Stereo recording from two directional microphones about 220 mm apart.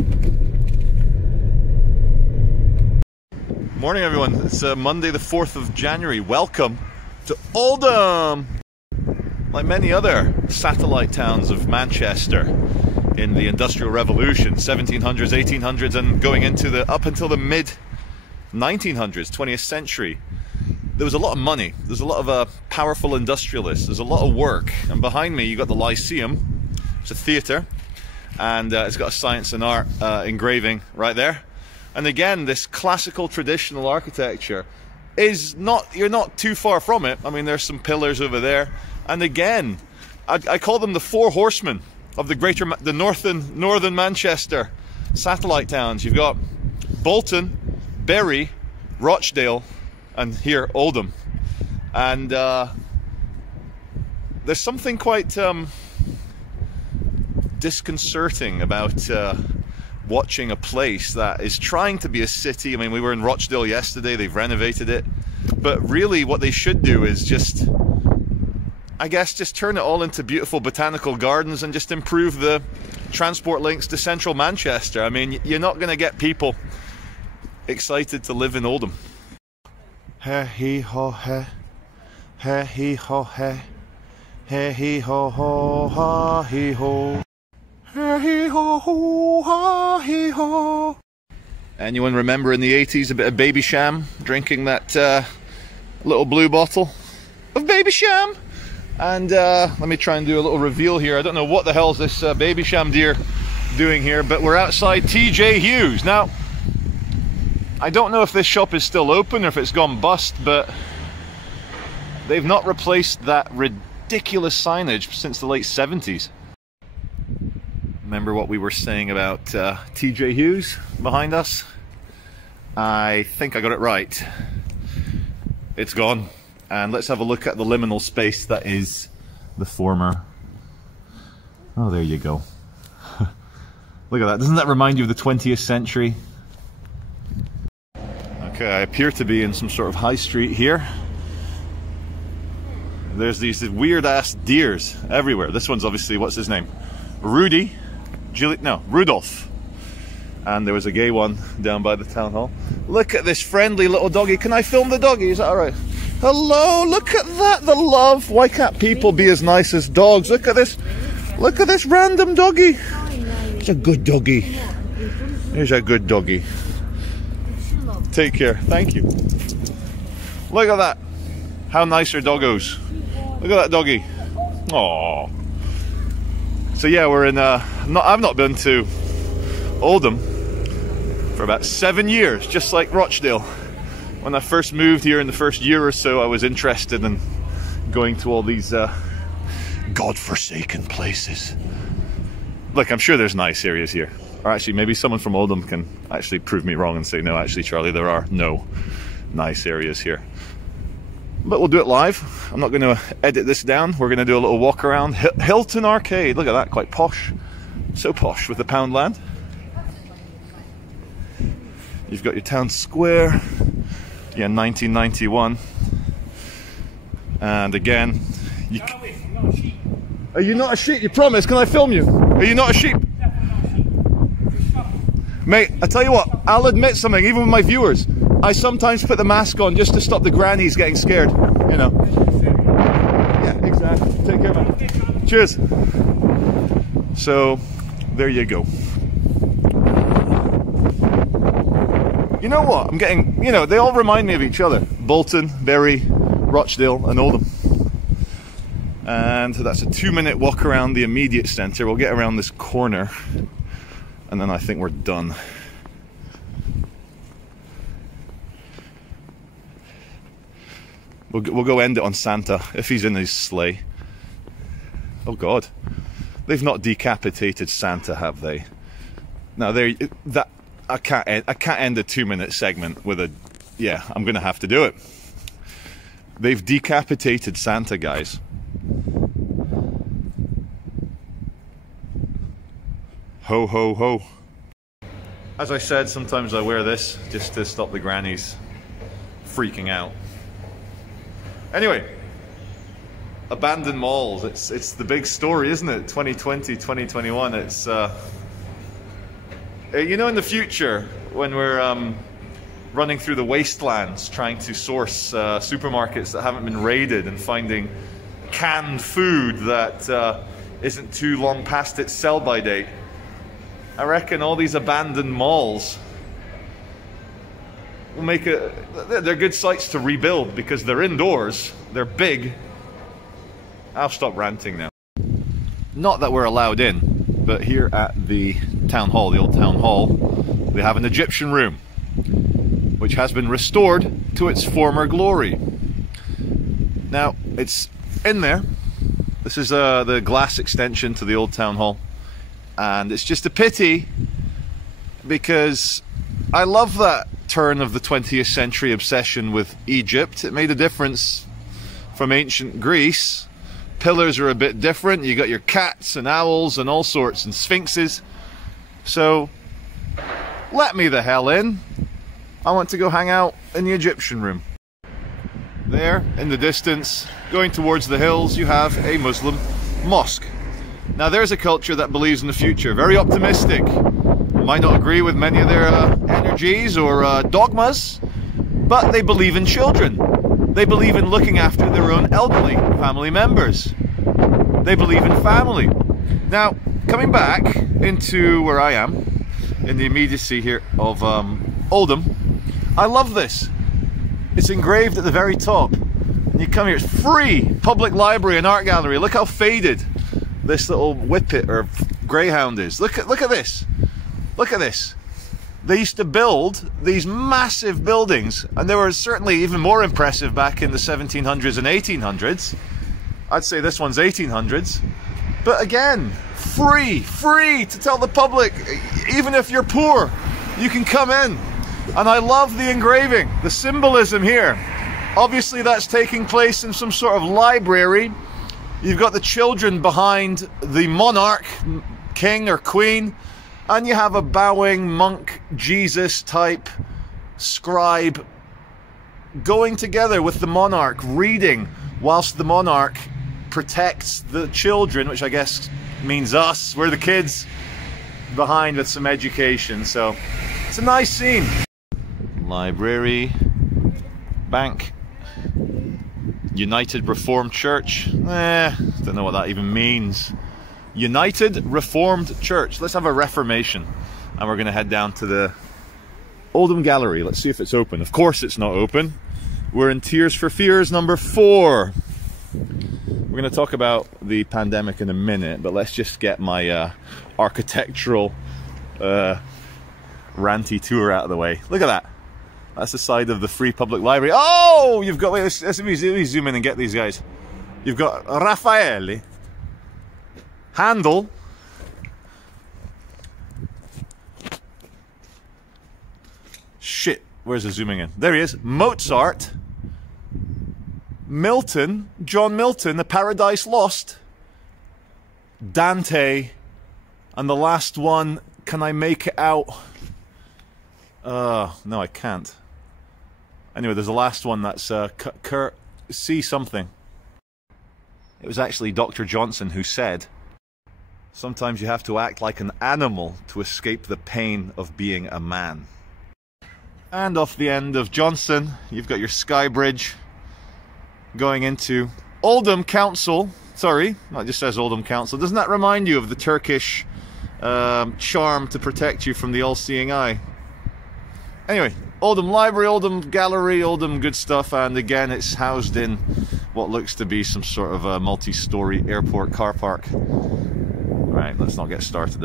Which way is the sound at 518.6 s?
5° left (ahead or behind).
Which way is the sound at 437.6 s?
5° left (ahead or behind).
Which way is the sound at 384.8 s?
Centre (ahead or behind).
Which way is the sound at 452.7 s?
Centre (ahead or behind).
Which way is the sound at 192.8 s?
Centre (ahead or behind).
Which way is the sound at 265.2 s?
5° left (ahead or behind).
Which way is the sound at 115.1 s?
5° left (ahead or behind).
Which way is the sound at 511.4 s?
Centre (ahead or behind).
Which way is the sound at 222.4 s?
5° left (ahead or behind).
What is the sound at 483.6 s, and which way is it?
Speech, 10° left (ahead or behind).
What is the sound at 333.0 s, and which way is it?
Speech, 5° left (ahead or behind).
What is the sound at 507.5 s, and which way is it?
Speech, centre (ahead or behind).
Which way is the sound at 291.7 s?
5° right (ahead or behind).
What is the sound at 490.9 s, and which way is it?
Speech, centre (ahead or behind).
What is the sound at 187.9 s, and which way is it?
Speech, 20° left (ahead or behind).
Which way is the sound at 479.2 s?
5° left (ahead or behind).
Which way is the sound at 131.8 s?
Centre (ahead or behind).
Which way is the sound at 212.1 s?
5° left (ahead or behind).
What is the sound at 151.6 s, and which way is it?
Speech, 10° left (ahead or behind).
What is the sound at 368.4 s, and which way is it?
Speech, 5° left (ahead or behind).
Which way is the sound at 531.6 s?
5° left (ahead or behind).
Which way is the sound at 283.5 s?
Centre (ahead or behind).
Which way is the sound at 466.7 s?
20° left (ahead or behind).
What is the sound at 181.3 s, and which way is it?
Speech, centre (ahead or behind).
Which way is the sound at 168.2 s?
Centre (ahead or behind).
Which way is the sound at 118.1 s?
5° left (ahead or behind).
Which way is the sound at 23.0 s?
5° right (ahead or behind).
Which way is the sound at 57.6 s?
5° right (ahead or behind).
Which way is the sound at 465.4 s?
15° left (ahead or behind).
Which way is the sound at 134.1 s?
5° left (ahead or behind).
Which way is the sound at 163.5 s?
45° left (ahead or behind).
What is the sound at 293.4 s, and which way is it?
A man's voice, centre (ahead or behind).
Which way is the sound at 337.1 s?
5° left (ahead or behind).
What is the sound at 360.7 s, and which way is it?
Speech, 10° left (ahead or behind).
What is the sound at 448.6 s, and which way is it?
A man's voice, 5° left (ahead or behind).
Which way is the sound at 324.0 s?
5° right (ahead or behind).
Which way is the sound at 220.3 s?
15° left (ahead or behind).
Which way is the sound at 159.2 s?
10° left (ahead or behind).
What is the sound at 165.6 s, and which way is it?
A man's voice, 10° left (ahead or behind).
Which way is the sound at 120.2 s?
20° left (ahead or behind).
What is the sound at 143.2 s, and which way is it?
Speech, 10° left (ahead or behind).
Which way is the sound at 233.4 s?
15° left (ahead or behind).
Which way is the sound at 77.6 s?
5° right (ahead or behind).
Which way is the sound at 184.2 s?
5° left (ahead or behind).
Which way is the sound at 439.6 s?
5° left (ahead or behind).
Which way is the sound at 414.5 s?
10° left (ahead or behind).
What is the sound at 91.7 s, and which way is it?
Speech, 5° left (ahead or behind).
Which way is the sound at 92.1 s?
5° left (ahead or behind).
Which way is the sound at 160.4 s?
10° left (ahead or behind).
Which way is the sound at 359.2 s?
5° left (ahead or behind).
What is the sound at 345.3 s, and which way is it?
Speech, 5° left (ahead or behind).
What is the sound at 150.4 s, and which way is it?
Speech, 10° left (ahead or behind).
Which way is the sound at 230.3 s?
20° left (ahead or behind).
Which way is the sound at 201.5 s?
15° left (ahead or behind).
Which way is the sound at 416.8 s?
5° left (ahead or behind).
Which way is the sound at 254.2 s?
5° left (ahead or behind).